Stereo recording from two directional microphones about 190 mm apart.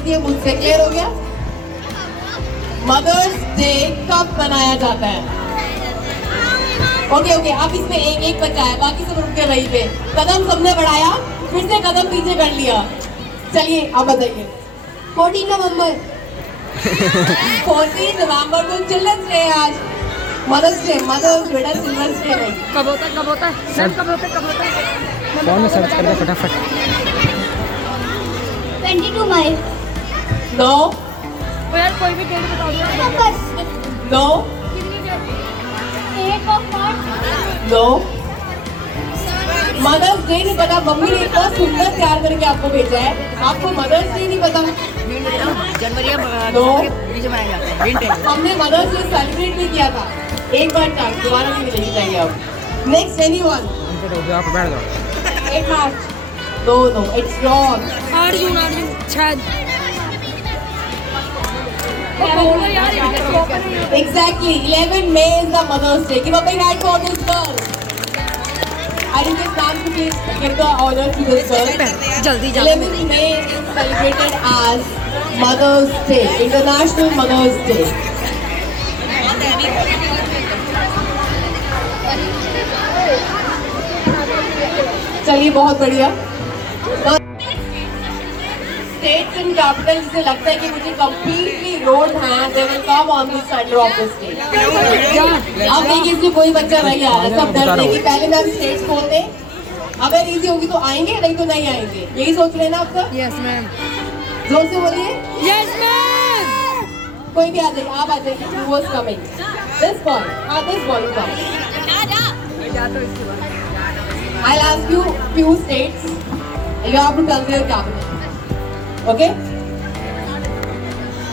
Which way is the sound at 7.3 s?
45° right (ahead or behind).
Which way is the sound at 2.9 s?
45° right (ahead or behind).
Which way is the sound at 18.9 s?
40° right (ahead or behind).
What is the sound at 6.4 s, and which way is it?
Music, 60° left (ahead or behind).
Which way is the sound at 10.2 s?
40° right (ahead or behind).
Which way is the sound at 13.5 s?
35° right (ahead or behind).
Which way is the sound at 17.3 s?
50° right (ahead or behind).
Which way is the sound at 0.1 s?
45° right (ahead or behind).